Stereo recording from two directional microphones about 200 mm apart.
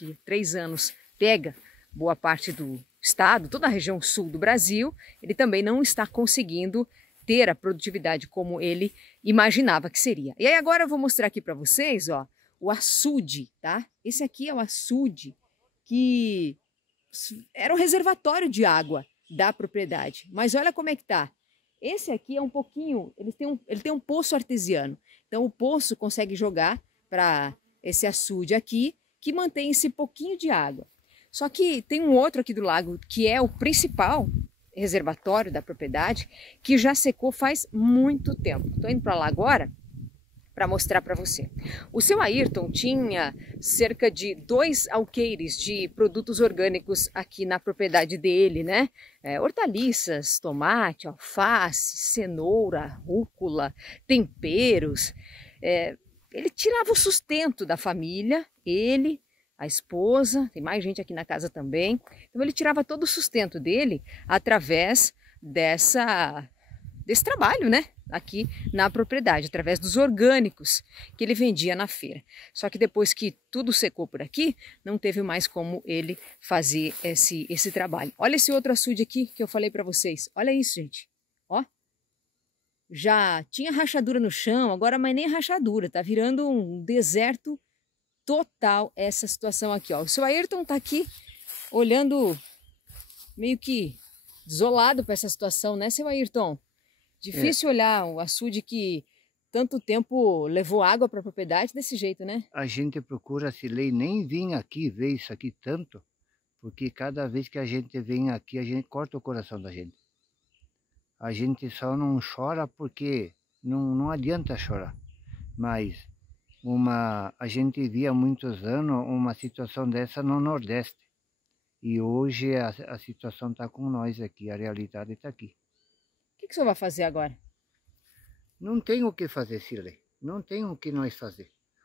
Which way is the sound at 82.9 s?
40° left (ahead or behind).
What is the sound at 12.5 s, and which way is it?
Speech, 25° left (ahead or behind).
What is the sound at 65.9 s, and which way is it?
Speech, 5° right (ahead or behind).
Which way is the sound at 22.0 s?
30° left (ahead or behind).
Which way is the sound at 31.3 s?
20° left (ahead or behind).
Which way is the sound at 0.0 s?
5° right (ahead or behind).